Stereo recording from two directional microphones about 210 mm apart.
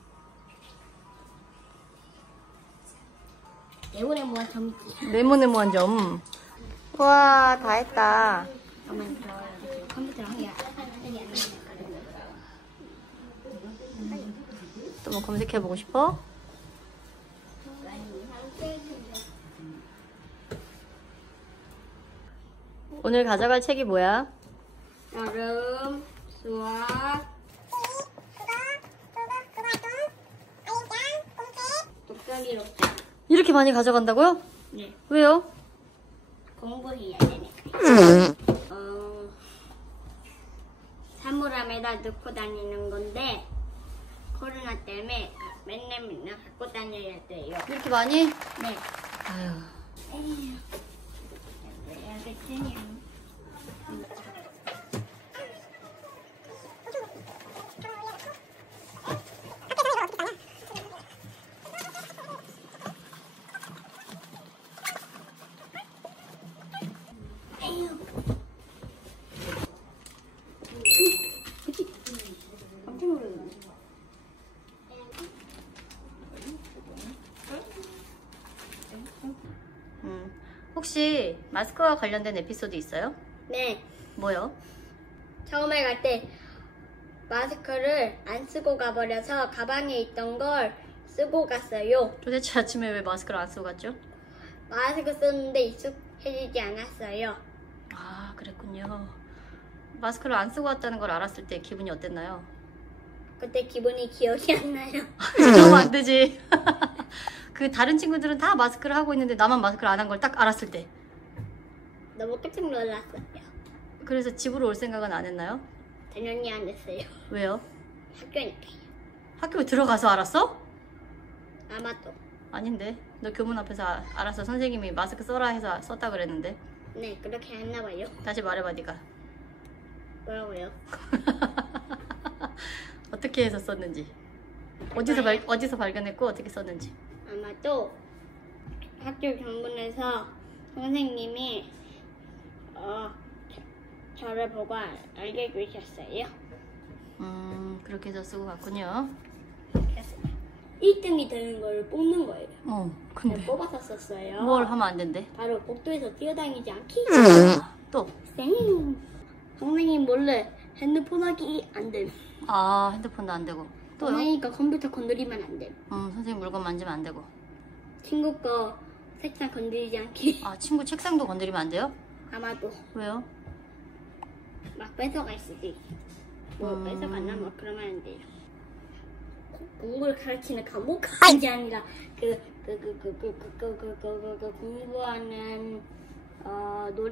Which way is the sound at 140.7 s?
Centre (ahead or behind).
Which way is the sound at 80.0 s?
Centre (ahead or behind).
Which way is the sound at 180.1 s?
15° left (ahead or behind).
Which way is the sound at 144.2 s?
5° left (ahead or behind).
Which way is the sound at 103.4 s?
Centre (ahead or behind).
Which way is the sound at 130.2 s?
Centre (ahead or behind).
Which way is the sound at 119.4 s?
Centre (ahead or behind).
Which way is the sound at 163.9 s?
Centre (ahead or behind).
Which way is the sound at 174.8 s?
5° left (ahead or behind).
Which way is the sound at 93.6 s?
Centre (ahead or behind).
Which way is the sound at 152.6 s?
5° left (ahead or behind).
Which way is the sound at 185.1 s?
5° left (ahead or behind).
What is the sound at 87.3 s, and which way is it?
A woman's voice, centre (ahead or behind).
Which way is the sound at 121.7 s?
Centre (ahead or behind).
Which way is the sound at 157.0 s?
Centre (ahead or behind).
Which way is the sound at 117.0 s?
Centre (ahead or behind).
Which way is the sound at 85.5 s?
Centre (ahead or behind).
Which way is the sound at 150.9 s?
25° right (ahead or behind).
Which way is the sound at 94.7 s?
Centre (ahead or behind).